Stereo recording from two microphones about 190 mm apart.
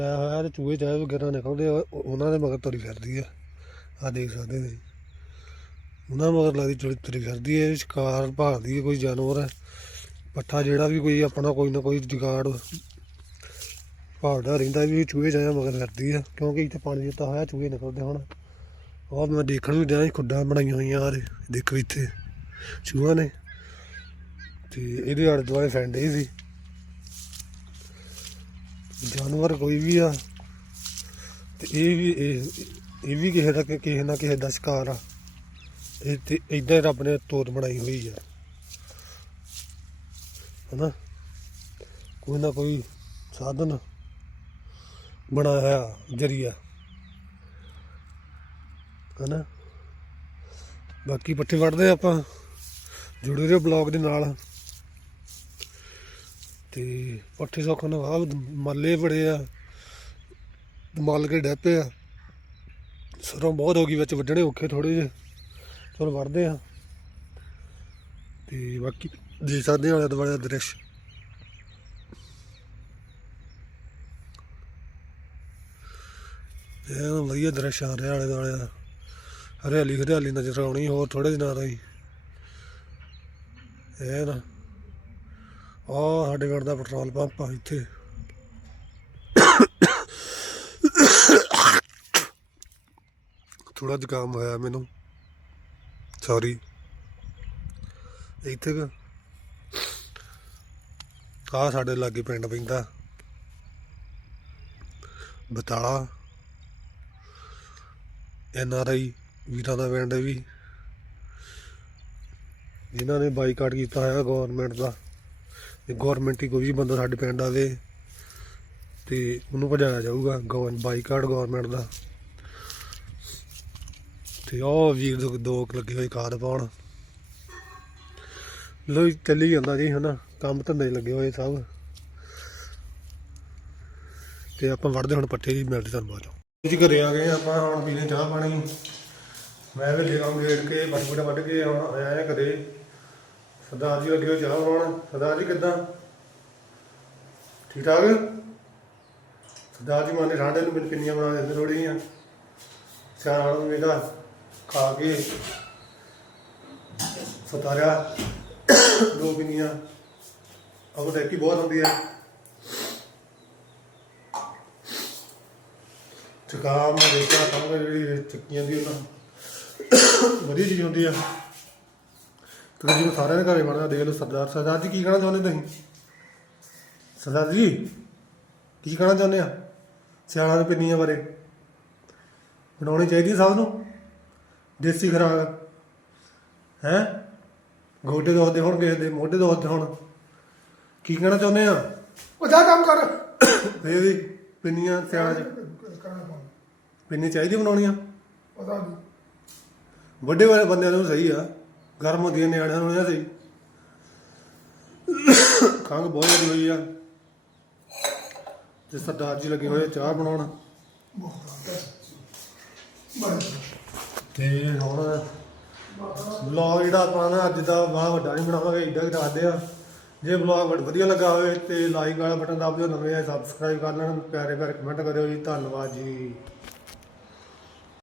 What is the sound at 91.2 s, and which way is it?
Cough, centre (ahead or behind).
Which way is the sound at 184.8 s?
15° left (ahead or behind).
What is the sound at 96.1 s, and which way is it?
Speech, 5° right (ahead or behind).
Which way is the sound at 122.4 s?
Centre (ahead or behind).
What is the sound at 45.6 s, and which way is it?
Speech, 10° left (ahead or behind).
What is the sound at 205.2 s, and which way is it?
Throat clearing, 10° left (ahead or behind).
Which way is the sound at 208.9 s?
10° left (ahead or behind).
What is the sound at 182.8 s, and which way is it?
A man's voice, 15° left (ahead or behind).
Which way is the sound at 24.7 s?
10° left (ahead or behind).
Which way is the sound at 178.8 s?
15° left (ahead or behind).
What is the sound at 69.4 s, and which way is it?
A man's voice, centre (ahead or behind).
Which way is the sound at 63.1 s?
Centre (ahead or behind).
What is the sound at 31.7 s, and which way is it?
Speech, 10° left (ahead or behind).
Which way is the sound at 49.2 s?
10° left (ahead or behind).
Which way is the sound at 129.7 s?
15° left (ahead or behind).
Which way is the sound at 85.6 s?
Centre (ahead or behind).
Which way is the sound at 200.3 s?
10° left (ahead or behind).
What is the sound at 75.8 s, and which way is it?
Snort, centre (ahead or behind).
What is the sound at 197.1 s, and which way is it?
A man's voice, 15° left (ahead or behind).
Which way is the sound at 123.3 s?
10° left (ahead or behind).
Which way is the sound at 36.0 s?
10° left (ahead or behind).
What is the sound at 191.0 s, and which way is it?
A man's voice, 10° left (ahead or behind).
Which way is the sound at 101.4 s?
Centre (ahead or behind).